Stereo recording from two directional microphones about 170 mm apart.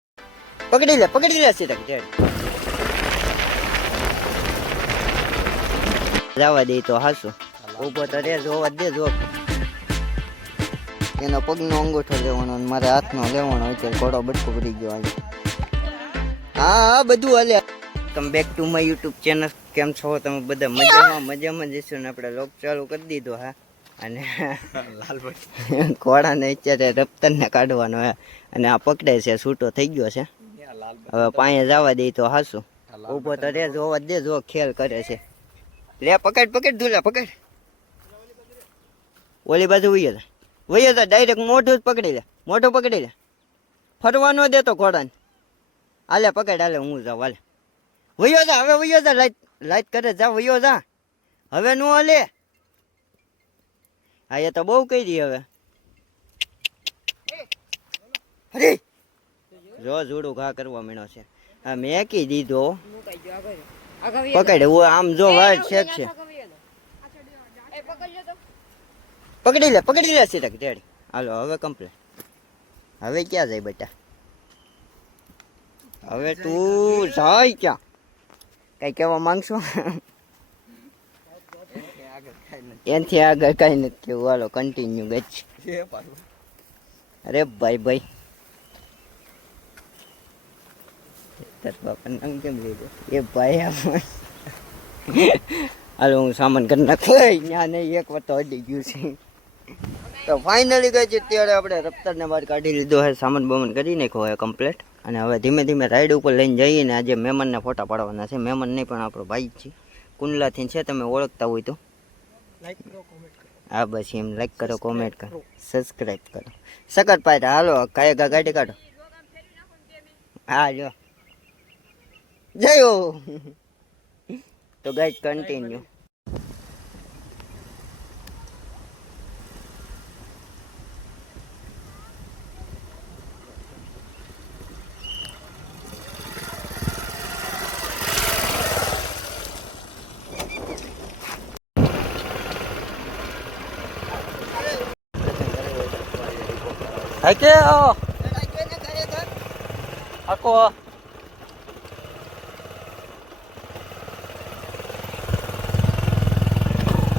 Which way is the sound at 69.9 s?
40° left (ahead or behind).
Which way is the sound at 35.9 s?
55° left (ahead or behind).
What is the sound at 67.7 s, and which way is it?
Speech, 45° left (ahead or behind).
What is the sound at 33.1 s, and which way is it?
Speech, 10° left (ahead or behind).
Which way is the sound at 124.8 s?
10° left (ahead or behind).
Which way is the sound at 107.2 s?
5° right (ahead or behind).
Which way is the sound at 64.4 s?
45° left (ahead or behind).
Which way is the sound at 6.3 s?
35° left (ahead or behind).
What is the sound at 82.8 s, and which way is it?
Speech, 25° left (ahead or behind).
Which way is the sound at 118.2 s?
15° left (ahead or behind).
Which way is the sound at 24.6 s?
70° left (ahead or behind).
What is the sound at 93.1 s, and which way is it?
Speech, 55° left (ahead or behind).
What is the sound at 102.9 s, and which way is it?
Speech, 5° left (ahead or behind).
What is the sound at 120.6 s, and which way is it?
Speech, 20° left (ahead or behind).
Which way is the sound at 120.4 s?
5° left (ahead or behind).